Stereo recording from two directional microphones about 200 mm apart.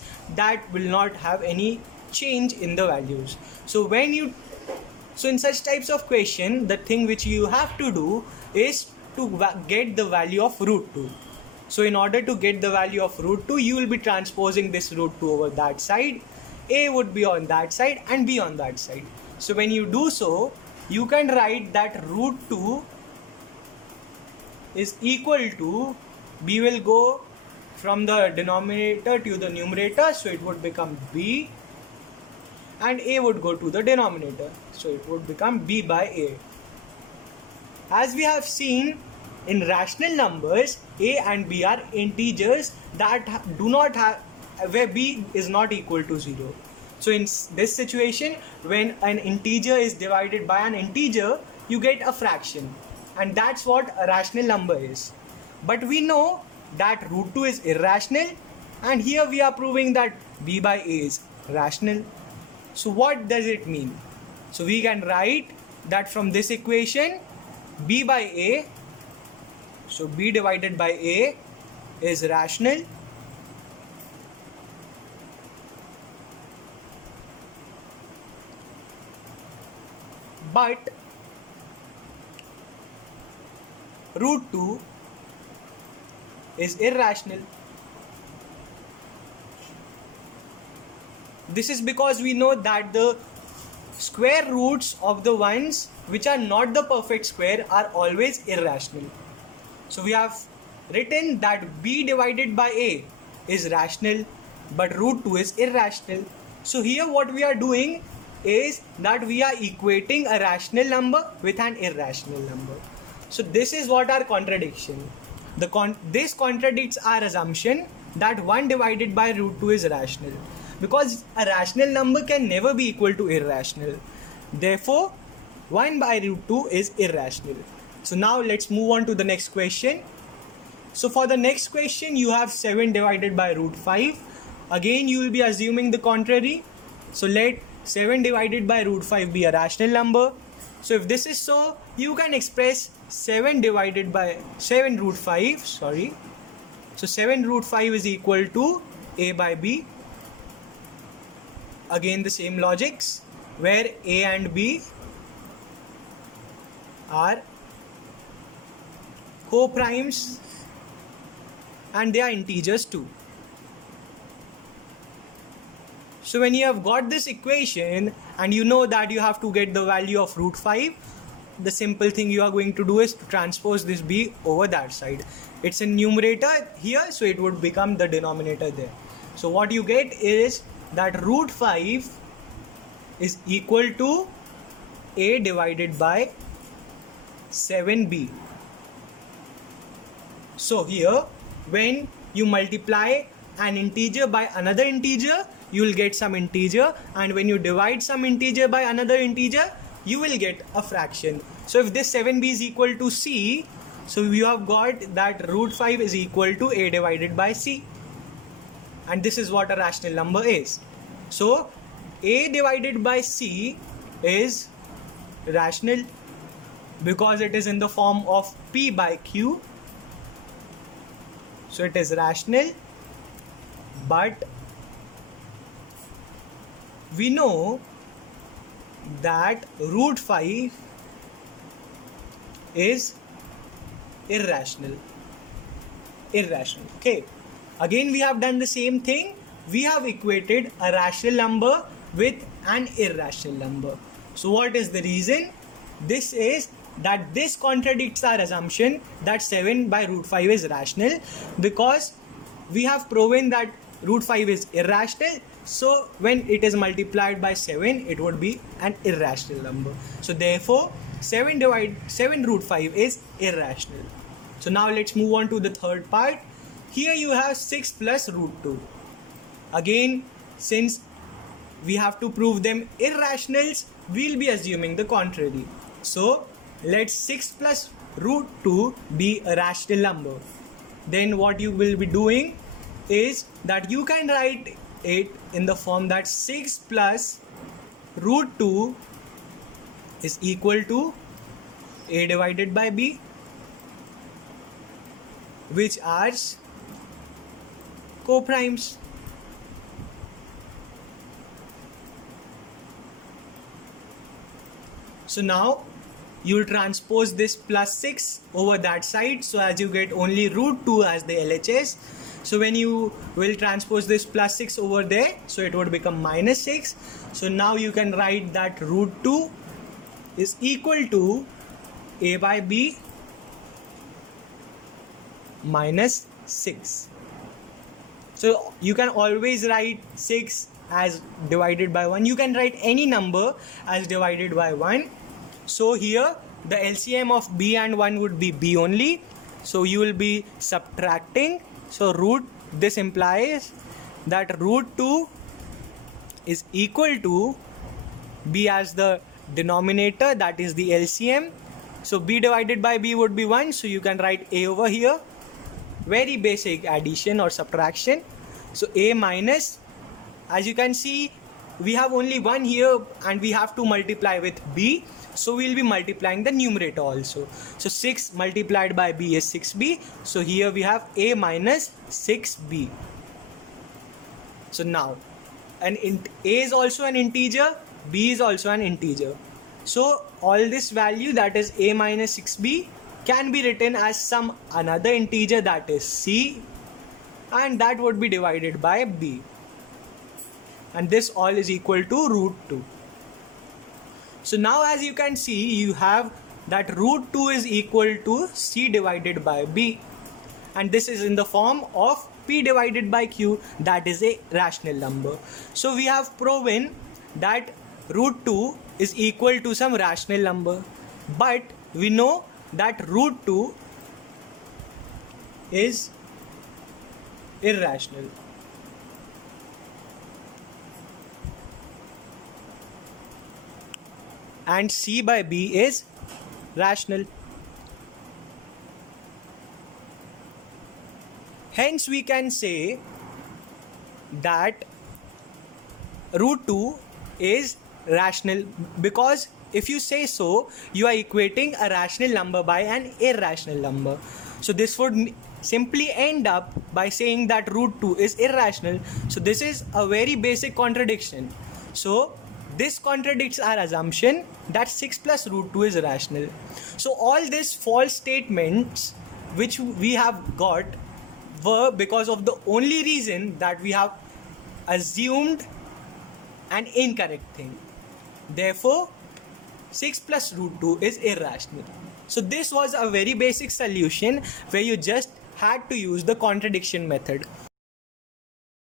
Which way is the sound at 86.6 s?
45° left (ahead or behind).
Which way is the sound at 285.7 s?
45° left (ahead or behind).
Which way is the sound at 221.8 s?
55° left (ahead or behind).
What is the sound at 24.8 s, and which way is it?
Speech, 50° left (ahead or behind).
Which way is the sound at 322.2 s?
45° left (ahead or behind).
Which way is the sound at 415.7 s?
40° left (ahead or behind).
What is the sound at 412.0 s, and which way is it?
Speech, 55° left (ahead or behind).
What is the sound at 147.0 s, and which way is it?
Speech, 60° left (ahead or behind).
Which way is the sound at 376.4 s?
55° left (ahead or behind).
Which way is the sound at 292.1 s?
50° left (ahead or behind).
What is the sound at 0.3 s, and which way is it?
Speech, 50° left (ahead or behind).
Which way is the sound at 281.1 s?
40° left (ahead or behind).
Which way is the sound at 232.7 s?
45° left (ahead or behind).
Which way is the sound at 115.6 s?
35° left (ahead or behind).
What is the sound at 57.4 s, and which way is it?
Speech, 50° left (ahead or behind).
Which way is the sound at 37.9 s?
35° left (ahead or behind).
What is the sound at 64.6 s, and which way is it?
Speech, 50° left (ahead or behind).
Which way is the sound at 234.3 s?
50° left (ahead or behind).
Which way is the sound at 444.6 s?
45° left (ahead or behind).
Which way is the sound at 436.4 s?
45° left (ahead or behind).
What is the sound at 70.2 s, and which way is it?
Speech, 55° left (ahead or behind).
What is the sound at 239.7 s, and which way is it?
A man's voice, 40° left (ahead or behind).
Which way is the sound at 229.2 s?
55° left (ahead or behind).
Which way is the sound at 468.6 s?
45° left (ahead or behind).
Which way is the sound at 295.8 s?
50° left (ahead or behind).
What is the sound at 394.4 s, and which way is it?
Speech, 55° left (ahead or behind).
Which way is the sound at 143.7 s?
55° left (ahead or behind).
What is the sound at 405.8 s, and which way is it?
Speech, 55° left (ahead or behind).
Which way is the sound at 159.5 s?
50° left (ahead or behind).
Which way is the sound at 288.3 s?
45° left (ahead or behind).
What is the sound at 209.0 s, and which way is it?
Speech, 45° left (ahead or behind).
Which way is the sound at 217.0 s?
55° left (ahead or behind).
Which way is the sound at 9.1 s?
45° left (ahead or behind).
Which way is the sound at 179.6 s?
55° left (ahead or behind).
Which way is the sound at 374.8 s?
55° left (ahead or behind).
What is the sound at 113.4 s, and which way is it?
Speech, 50° left (ahead or behind).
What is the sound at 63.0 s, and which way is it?
Speech, 45° left (ahead or behind).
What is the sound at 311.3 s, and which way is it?
A man's voice, 50° left (ahead or behind).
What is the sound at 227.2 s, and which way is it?
A man's voice, 55° left (ahead or behind).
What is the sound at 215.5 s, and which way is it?
A man's voice, 50° left (ahead or behind).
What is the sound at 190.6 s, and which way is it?
Speech, 45° left (ahead or behind).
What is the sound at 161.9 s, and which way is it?
Speech, 45° left (ahead or behind).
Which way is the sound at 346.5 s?
55° left (ahead or behind).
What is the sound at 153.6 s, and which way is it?
Speech, 55° left (ahead or behind).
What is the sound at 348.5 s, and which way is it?
A man's voice, 55° left (ahead or behind).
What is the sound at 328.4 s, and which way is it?
A man's voice, 50° left (ahead or behind).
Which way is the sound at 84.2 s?
45° left (ahead or behind).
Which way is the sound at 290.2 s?
45° left (ahead or behind).